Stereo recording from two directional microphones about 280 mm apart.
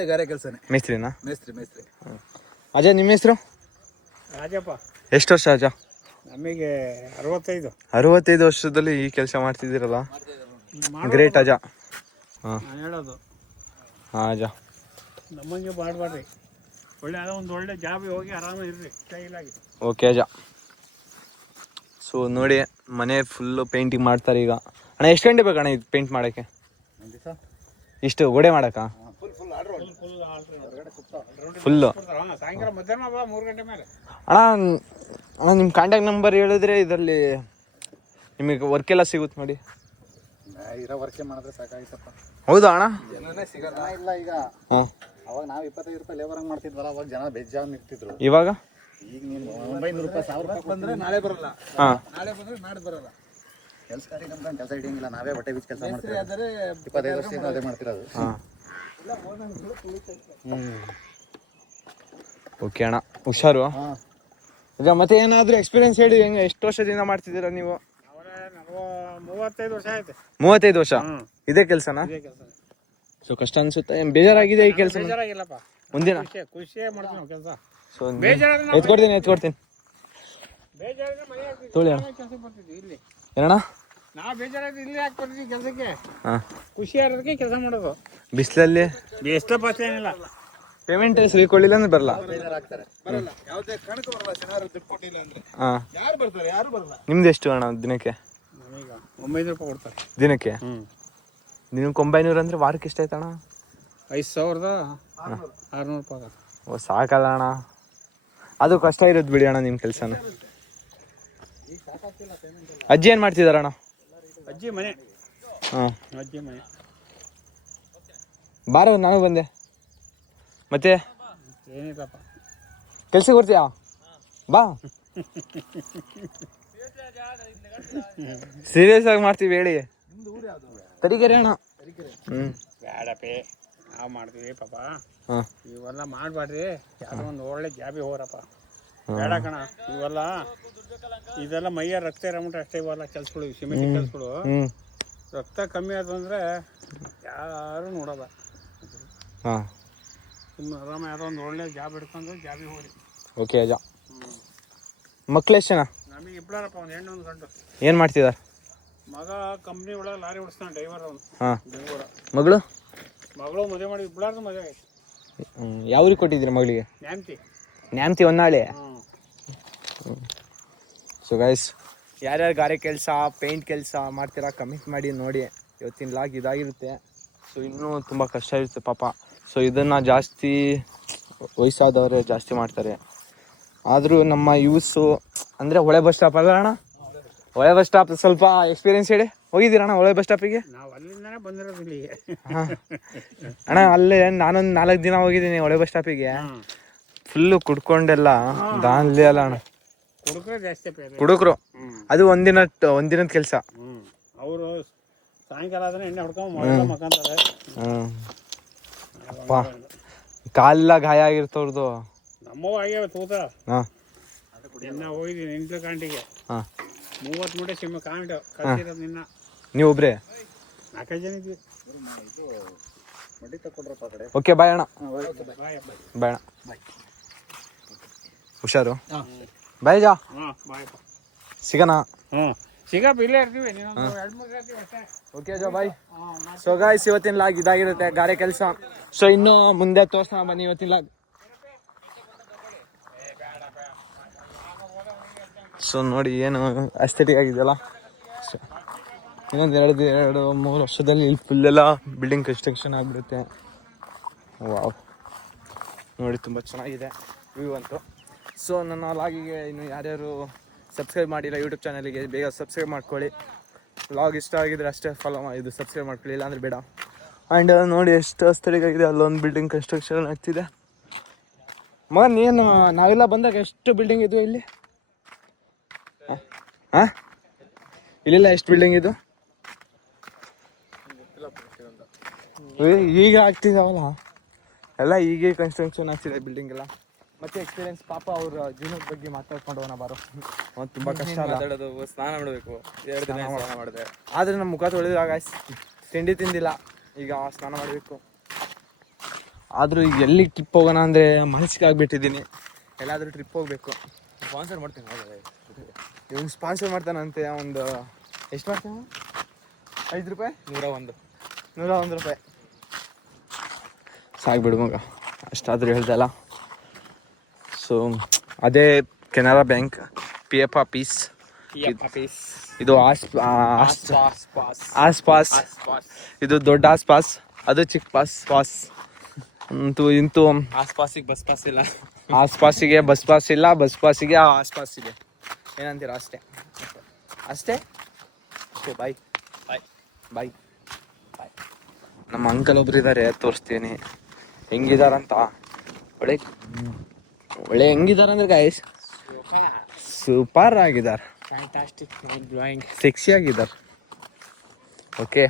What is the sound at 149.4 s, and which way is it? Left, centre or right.
Speech, centre.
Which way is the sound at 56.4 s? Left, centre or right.
Left.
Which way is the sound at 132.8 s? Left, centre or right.
Right.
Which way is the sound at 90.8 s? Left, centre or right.
Centre.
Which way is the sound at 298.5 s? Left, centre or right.
Centre.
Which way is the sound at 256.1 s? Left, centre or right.
Centre.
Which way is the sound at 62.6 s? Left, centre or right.
Centre.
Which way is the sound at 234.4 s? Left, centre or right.
Left.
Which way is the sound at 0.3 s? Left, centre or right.
Centre.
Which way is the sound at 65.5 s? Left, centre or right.
Left.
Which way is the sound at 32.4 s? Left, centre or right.
Left.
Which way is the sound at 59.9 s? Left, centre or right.
Left.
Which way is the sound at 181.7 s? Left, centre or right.
Left.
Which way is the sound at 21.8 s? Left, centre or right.
Centre.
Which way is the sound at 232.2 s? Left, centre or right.
Right.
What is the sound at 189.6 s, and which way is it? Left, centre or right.
Speech, centre.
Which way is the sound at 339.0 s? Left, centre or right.
Centre.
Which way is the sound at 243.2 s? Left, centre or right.
Right.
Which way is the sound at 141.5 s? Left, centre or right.
Centre.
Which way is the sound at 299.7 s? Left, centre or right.
Centre.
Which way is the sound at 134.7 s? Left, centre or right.
Right.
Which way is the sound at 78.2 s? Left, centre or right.
Right.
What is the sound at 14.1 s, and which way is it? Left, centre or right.
Speech, centre.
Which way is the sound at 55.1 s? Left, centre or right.
Centre.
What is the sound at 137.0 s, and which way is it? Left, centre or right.
Speech, centre.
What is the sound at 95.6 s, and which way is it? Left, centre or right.
Speech, centre.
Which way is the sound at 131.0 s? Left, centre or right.
Centre.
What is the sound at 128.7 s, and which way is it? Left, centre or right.
Speech, centre.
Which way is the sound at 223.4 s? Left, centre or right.
Centre.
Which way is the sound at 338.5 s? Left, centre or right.
Centre.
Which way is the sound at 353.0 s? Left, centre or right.
Centre.